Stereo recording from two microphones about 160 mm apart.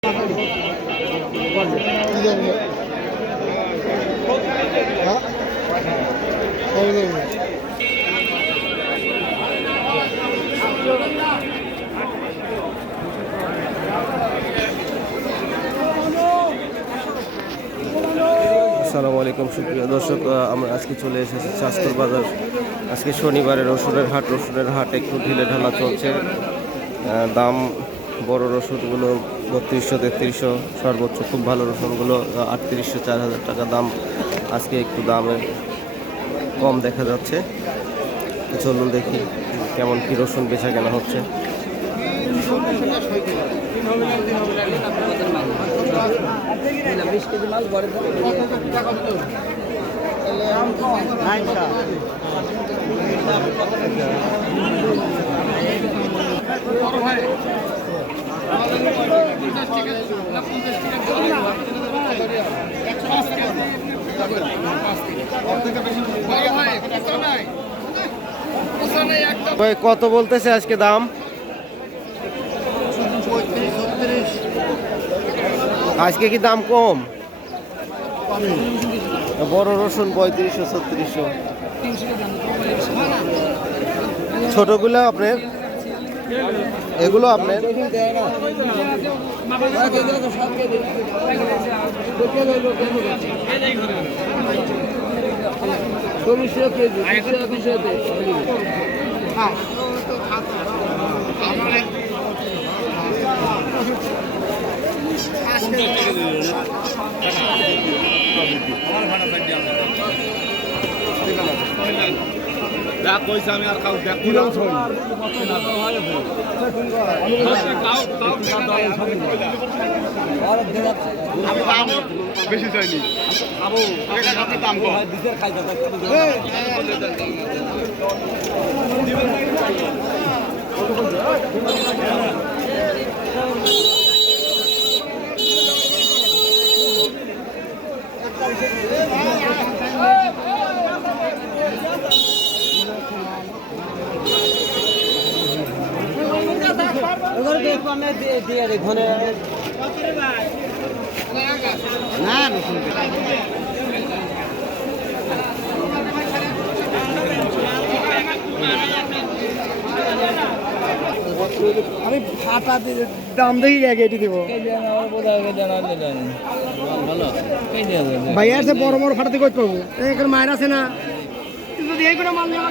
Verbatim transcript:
আসসালামু আলাইকুম সুপ্রিয় দর্শক, আমরা আজকে চলে এসেছি চাঁচকর বাজার। আজকে শনিবারের রসুনের হাট। রসুনের হাট একটু ঢিলে ঢালা চলছে। দাম বড় রসুনগুলো বত্রিশশো তেত্রিশশো, সর্বোচ্চ খুব ভালো রসুনগুলো আটত্রিশশো চার হাজার টাকা দাম। আজকে একটু দামে কম দেখা যাচ্ছে। চলুন দেখি কেমন কি রসুন বেচা কেনা হচ্ছে। কত বলতেছে আজকে দাম? আজকে কি দাম কম? বড় রসুন পঁয়ত্রিশশো ছত্রিশশো, ছোটগুলো আপনার, এগুলো আপনার চল্লিশশো কেজি আমি আর কাউ বেশি চাইনি, দাম না রসুন আমি ফাটা দাম দেখি এটি দেবো ভাইয়া আছে বড় বড় ফাটাতে কই পাবো এখানে মায়ের আছে না।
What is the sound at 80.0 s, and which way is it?
A man's voice, 15° left (ahead or behind).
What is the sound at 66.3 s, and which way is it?
Chatter, 85° left.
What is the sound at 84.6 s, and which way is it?
Speech, centre (ahead or behind).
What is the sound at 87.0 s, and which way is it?
Speech, centre (ahead or behind).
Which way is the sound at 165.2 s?
50° left (ahead or behind).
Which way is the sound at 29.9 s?
15° right (ahead or behind).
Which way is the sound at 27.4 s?
5° right (ahead or behind).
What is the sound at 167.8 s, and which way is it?
Speech, 45° left (ahead or behind).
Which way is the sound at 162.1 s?
40° left (ahead or behind).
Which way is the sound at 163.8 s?
15° right (ahead or behind).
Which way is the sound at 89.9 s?
35° right (ahead or behind).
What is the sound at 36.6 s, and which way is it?
Speech, 15° right (ahead or behind).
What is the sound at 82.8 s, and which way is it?
Chatter, 65° left (ahead or behind).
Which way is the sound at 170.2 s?
20° right (ahead or behind).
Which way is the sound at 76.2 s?
10° left (ahead or behind).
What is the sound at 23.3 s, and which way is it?
Speech, 10° right (ahead or behind).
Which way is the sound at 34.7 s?
15° right (ahead or behind).